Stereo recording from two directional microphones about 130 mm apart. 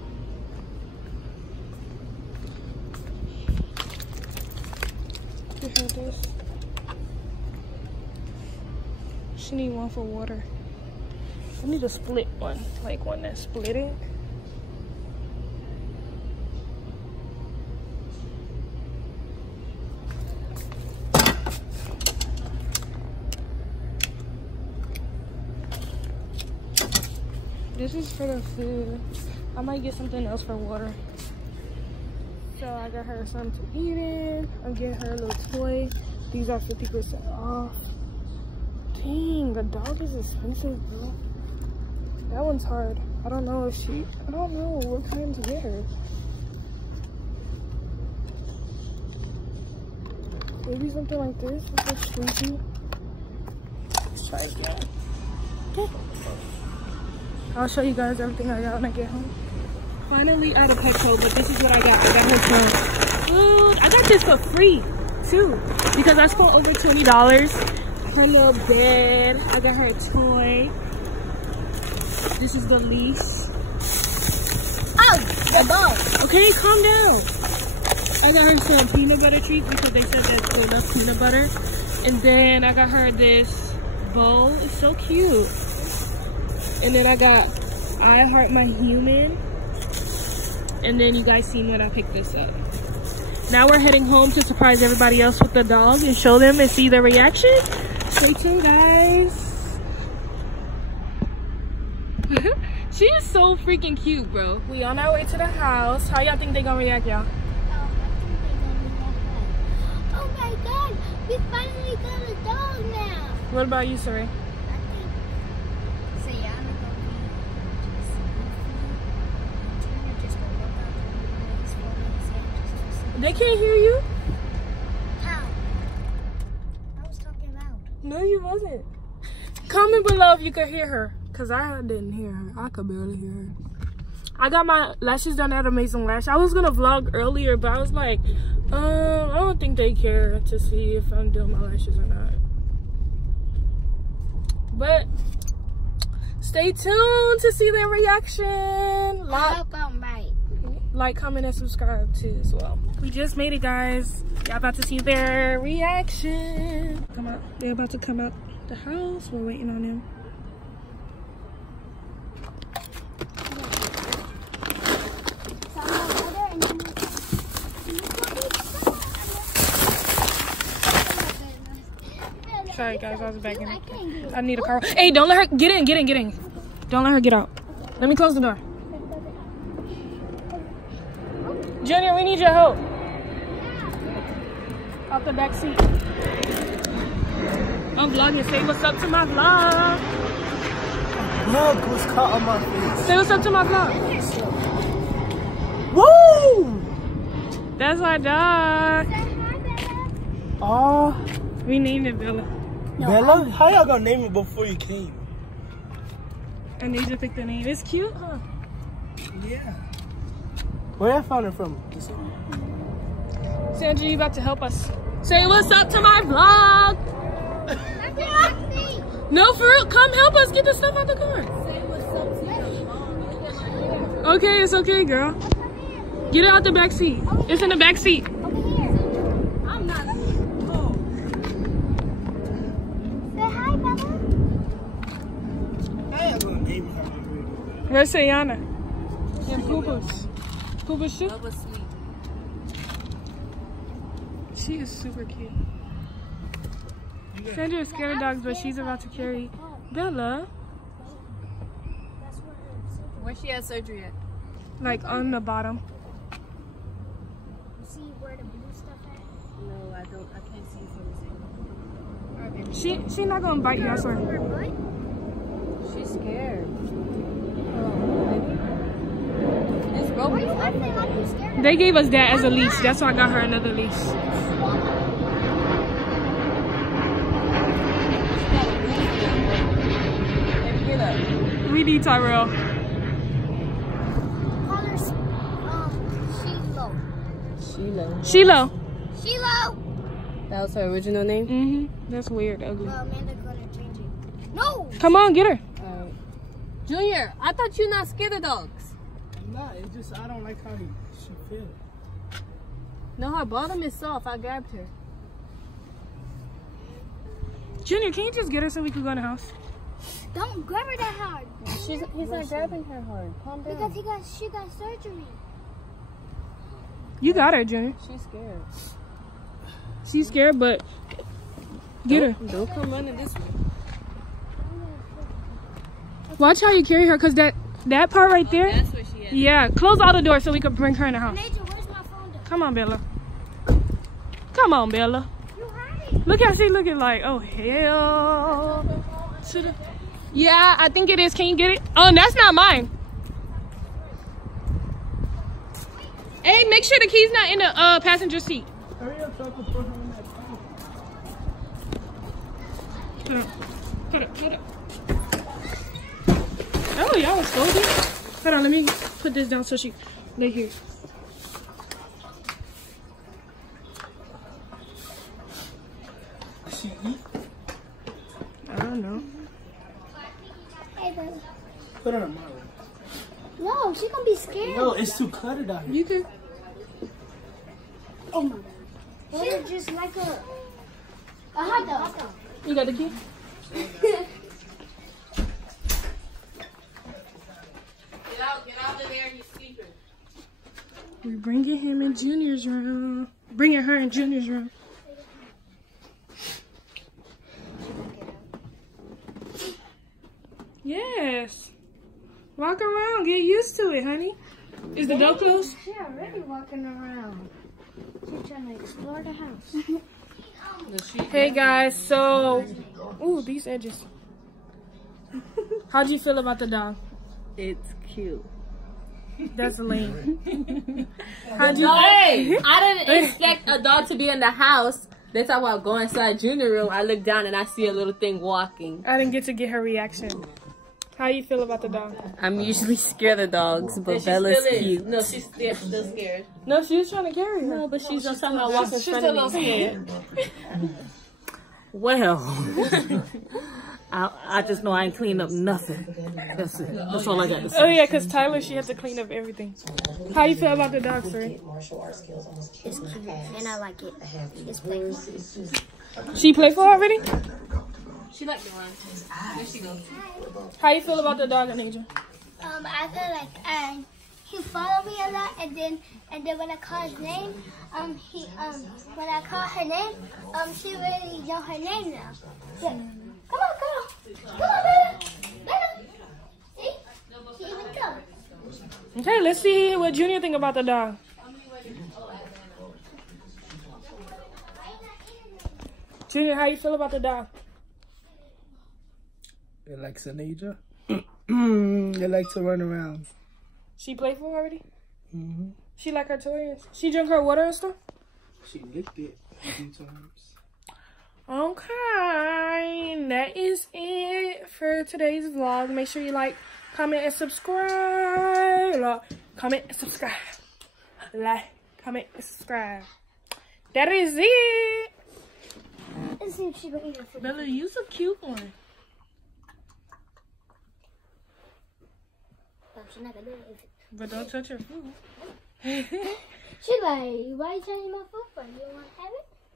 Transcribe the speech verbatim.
You have this. She need one for water. I need a split one, like one that's split it. This is for the food. I might get something else for water. So I got her something to eat in. I'm getting her a little toy. These are fifty percent off. Dang, a dog is expensive, bro. That one's hard. I don't know if she, I don't know what kind to get her. Maybe something like this, like a sleepy. Let's try it again. Okay. I'll show you guys everything I got when I get home. Finally out of Petco, but this is what I got. I got her some food. I got this for free too, because I spent over twenty dollars. Her little bed. I got her a toy. This is the leash. Oh, the ball. Okay, calm down. I got her some peanut butter treats because they said that's enough peanut butter. And then I got her this bowl. It's so cute. And then I got I Heart My Human. And then you guys seen when I picked this up. Now we're heading home to surprise everybody else with the dog and show them and see their reaction. Stay tuned, guys. She is so freaking cute, bro. We on our way to the house. How y'all think they gonna react, y'all? Oh, I think they gonna react. Oh my god, we finally got a dog now. What about you, Saray? They can't hear you? How? I was talking loud. No, you wasn't. Comment below if you could hear her. Because I didn't hear her. I could barely hear her. I got my lashes done at Amazing Lash. I was going to vlog earlier, but I was like, um, I don't think they care to see if I'm doing my lashes or not. But stay tuned to see their reaction. Like, I hope I'm right. Like, comment, and subscribe too as well. We just made it, guys. Y'all about to see their reaction. Come out. They're about to come out the house. We're waiting on them. Sorry, guys. I was backing up. I need a car. Hey, don't let her get in. Get in. Get in. Don't let her get out. Let me close the door. Junior, we need your help. Yeah. Out the back seat. I'm vlogging. Say what's up to my vlog. Look what's caught on my face. Say what's up to my vlog. Woo! That's our dog. Oh. We named it Bella. No, Bella? How y'all gonna name it before you came? And they just picked the name. It's cute, huh? Yeah. Where I found it from? Sandra, you about to help us. Say what's up to my vlog. No, for real. Come help us get the stuff out the car. Say what's up to your vlog. Okay, it's okay, girl. Get it out the back seat. It's in the back seat. Over here. I'm not. Oh. Say hi, Bella. I am gonna name her. Where's Sayana? And Poopers. Poopers too? Bubba Sweet. She is super cute. Sandra is scared of dogs, but she's about to carry Bella. Where she had surgery at? Like on the bottom. You see where the blue stuff at? No, I don't. I can't see from the side. She she's not gonna bite you, I swear. She's scared. This rope. Why are you acting like you're scared? They gave us that as a leash. That's why I got her another leash. We need Tyrell. Sheila. Sheila. Sheila. That was her original name? Mm-hmm. That's weird, ugly. Uh, Amanda couldn't change it. No! Come on, get her. All right. Junior, I thought you're not scared of dogs. I'm not. It's just I don't like how he, she feels. No, her bottom is soft. I grabbed her. Junior, can you just get her so we can go in the house? Don't grab her that hard. She's, he's not grabbing her hard. Calm down. Because he got, she got surgery. You got her, Junior. She's scared. She's scared, but get don't, her. Don't come running this way. Watch how you carry her, cause that that part right oh, there. That's where she is. Yeah, close all the doors so we can bring her in the house. Nature, where's my phone down? Come on, Bella. Come on, Bella. You hiding. Look how she looking like. Oh hell. To the, yeah, I think it is. Can you get it? Oh, that's not mine. Hey, make sure the key's not in the uh, passenger seat. Hurry up, so I can put her in that car. Put it, put it, put it. Oh, y'all was so good. Hold on, let me put this down so she lay here. Does she eat? I don't know. Hey, baby. Put her in my room. No, she's gonna be scared. No, it's too cluttered out here. You can. Oh my god. She's just like a, a hot dog. You got the key? Get out, get out of there, he's sleeping. We're bringing him in Junior's room. Bringing her in Junior's room. Yes. Walk around, get used to it, honey. Is the door closed? She's already walking around. She's trying to explore the house. Hey guys, so, ooh, these edges. How'd you feel about the dog? It's cute. That's lame. How'd you? Hey, I didn't expect a dog to be in the house. They talk about going inside Junior room. I look down and I see a little thing walking. I didn't get to get her reaction. How you feel about the dog? I'm usually scared of dogs, but yeah, Bella's cute. No, she's still, still scared. No, she was trying to carry her. No, but she's just talking about walking in front of me. Scared. Well, I, I just know I ain't cleaned up nothing. That's it. That's all I got to say. Oh yeah, because Tyler, she had to clean up everything. How you feel about the dog, sir? It's cute, and I like it. It's playful. She playful already? She liked the run. There she goes. How you feel about the dog, Anaja? Um, I feel like um, he followed me a lot, and then and then when I call his name, um, he um, when I call her name, um, she really know her name now. Yeah. Come on, come on, come on, Bella, Bella. See, she even come. Okay, let's see what Junior think about the dog. Junior, how you feel about the dog? It likes Anaja. It likes to run around. She playful already? Mm-hmm. She like her toys? She drink her water and stuff? She licked it a few times. Okay. That is it for today's vlog. Make sure you like, comment, and subscribe. Like, comment, and subscribe. Like, comment, and subscribe. That is it. Let's see if she gonna eat it. Bella, you're a cute one. But don't touch her food. She like, why are you touching my food for? You don't want to have it?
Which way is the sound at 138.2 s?
40° right (ahead or behind).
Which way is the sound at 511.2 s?
10° right (ahead or behind).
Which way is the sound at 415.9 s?
30° left (ahead or behind).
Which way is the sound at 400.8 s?
15° left (ahead or behind).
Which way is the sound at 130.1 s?
35° right (ahead or behind).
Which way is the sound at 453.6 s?
Centre (ahead or behind).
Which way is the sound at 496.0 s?
75° right (ahead or behind).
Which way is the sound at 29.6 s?
10° right (ahead or behind).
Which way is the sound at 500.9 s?
5° right (ahead or behind).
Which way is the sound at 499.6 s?
10° right (ahead or behind).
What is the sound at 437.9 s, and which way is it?
A woman's voice, 65° right (ahead or behind).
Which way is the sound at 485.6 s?
10° left (ahead or behind).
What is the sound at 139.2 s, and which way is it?
Speech, 40° right (ahead or behind).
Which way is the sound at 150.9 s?
35° right (ahead or behind).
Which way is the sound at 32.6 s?
10° left (ahead or behind).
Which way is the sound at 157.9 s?
55° left (ahead or behind).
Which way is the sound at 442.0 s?
15° right (ahead or behind).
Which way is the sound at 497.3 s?
40° right (ahead or behind).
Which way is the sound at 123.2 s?
35° right (ahead or behind).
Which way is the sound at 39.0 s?
40° left (ahead or behind).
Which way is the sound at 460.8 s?
30° left (ahead or behind).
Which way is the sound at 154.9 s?
5° right (ahead or behind).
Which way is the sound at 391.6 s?
20° left (ahead or behind).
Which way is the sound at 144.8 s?
40° right (ahead or behind).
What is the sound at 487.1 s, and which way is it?
A woman's voice, 50° right (ahead or behind).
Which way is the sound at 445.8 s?
20° left (ahead or behind).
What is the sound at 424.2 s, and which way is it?
A woman's voice, 30° right (ahead or behind).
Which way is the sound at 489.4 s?
15° right (ahead or behind).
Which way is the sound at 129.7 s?
35° right (ahead or behind).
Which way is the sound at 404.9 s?
70° left (ahead or behind).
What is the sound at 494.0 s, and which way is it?
A woman's voice, 50° right (ahead or behind).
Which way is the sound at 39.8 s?
10° left (ahead or behind).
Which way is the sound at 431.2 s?
70° right (ahead or behind).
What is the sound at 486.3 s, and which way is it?
Speech, 25° right (ahead or behind).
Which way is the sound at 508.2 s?
10° right (ahead or behind).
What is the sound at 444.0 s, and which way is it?
Speech, 15° right (ahead or behind).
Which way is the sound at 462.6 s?
Centre (ahead or behind).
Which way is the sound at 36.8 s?
10° left (ahead or behind).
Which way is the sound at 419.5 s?
15° left (ahead or behind).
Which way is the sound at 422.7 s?
40° right (ahead or behind).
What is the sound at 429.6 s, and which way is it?
A woman's voice, 10° right (ahead or behind).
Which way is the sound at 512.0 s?
5° right (ahead or behind).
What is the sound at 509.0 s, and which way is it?
A woman's voice, 10° right (ahead or behind).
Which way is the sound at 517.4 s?
15° left (ahead or behind).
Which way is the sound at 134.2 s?
35° right (ahead or behind).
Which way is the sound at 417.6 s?
5° right (ahead or behind).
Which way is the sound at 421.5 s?
25° left (ahead or behind).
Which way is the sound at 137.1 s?
40° right (ahead or behind).